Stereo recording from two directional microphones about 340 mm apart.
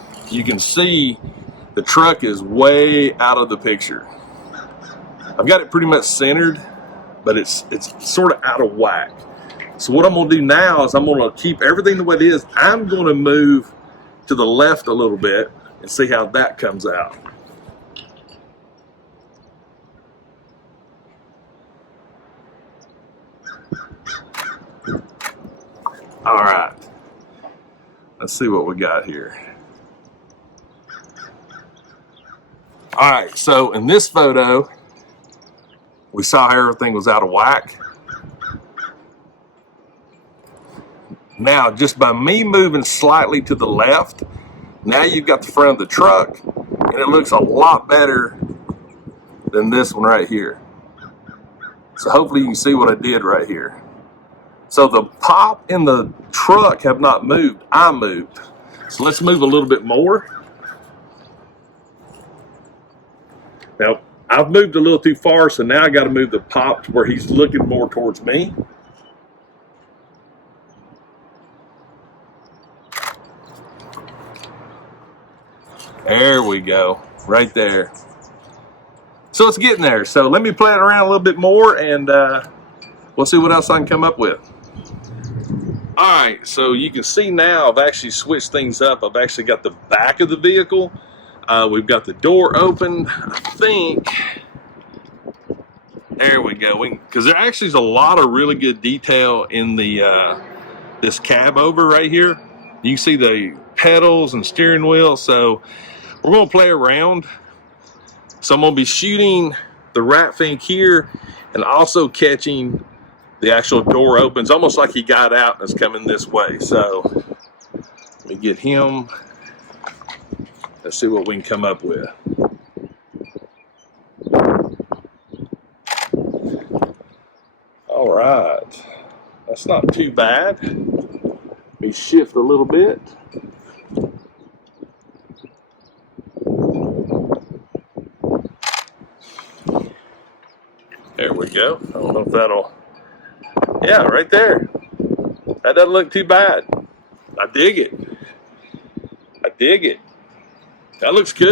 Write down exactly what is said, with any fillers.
you can see the truck is way out of the picture. I've got it pretty much centered, but it's it's sort of out of whack. So what I'm going to do now is I'm going to keep everything the way it is. I'm going to move to the left a little bit and see how that comes out. All right, let's see what we got here. All right, so in this photo, we saw how everything was out of whack. Now, just by me moving slightly to the left, now you've got the front of the truck, and it looks a lot better than this one right here. So hopefully you can see what I did right here. So the pop in the truck have not moved, I moved. So let's move a little bit more. Now, I've moved a little too far, so now I got to move the pop to where he's looking more towards me. There we go, right there. So it's getting there. So let me play it around a little bit more, and uh, we'll see what else I can come up with. All right, so you can see now I've actually switched things up. I've actually got the back of the vehicle. Uh, we've got the door open, I think. There we go. Because there actually is a lot of really good detail in the uh, this cab over right here. You can see the pedals and steering wheel. So we're going to play around. So I'm going to be shooting the rat fink here and also catching the actual door opens, almost like he got out and is coming this way. So let me get him. Let's see what we can come up with. All right, that's not too bad. Let me shift a little bit. There we go. I don't know if that'll, yeah, right there. That doesn't look too bad. I dig it. I dig it. That looks good.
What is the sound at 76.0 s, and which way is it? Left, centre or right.
Speech, centre.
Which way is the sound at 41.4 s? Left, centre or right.
Centre.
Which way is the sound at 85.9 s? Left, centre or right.
Centre.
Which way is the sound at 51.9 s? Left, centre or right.
Centre.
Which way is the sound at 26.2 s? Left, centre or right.
Centre.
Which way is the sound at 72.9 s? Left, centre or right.
Centre.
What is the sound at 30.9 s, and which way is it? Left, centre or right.
Crow, left.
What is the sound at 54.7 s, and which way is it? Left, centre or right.
A man's voice, centre.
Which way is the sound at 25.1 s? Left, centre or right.
Centre.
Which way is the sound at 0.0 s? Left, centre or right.
Centre.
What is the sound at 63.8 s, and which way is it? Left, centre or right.
A man's voice, centre.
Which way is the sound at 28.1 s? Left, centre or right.
Centre.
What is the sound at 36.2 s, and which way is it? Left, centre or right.
Speech, centre.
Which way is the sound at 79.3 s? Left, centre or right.
Centre.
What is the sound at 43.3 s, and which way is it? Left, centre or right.
A man's voice, centre.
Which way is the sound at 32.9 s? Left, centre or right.
Centre.